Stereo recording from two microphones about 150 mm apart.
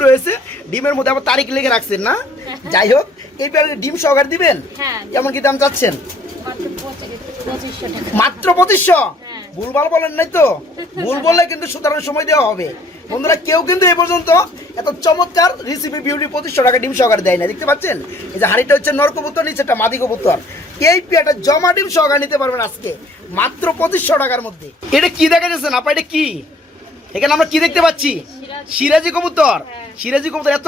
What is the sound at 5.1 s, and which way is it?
A man's voice, 15° left (ahead or behind).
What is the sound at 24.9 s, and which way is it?
Speech, centre (ahead or behind).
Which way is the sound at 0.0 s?
15° left (ahead or behind).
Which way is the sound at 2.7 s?
25° left (ahead or behind).